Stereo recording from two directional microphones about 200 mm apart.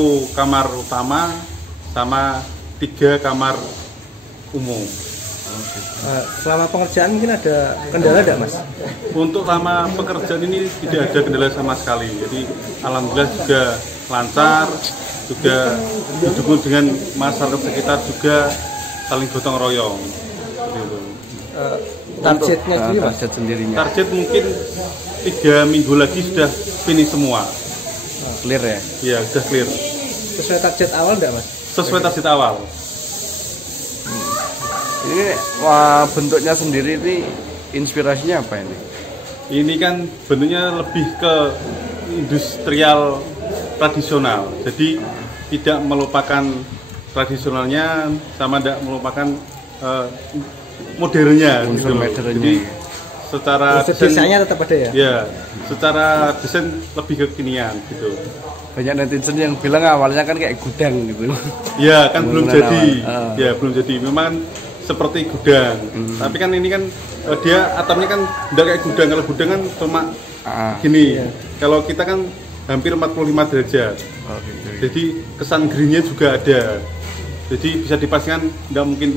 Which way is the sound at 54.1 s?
35° left (ahead or behind).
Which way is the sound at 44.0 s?
Centre (ahead or behind).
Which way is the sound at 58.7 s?
10° right (ahead or behind).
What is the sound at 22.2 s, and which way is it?
A man's voice, 25° left (ahead or behind).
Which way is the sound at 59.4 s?
10° right (ahead or behind).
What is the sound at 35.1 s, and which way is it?
Speech, 5° right (ahead or behind).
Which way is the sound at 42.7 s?
Centre (ahead or behind).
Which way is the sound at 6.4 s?
35° left (ahead or behind).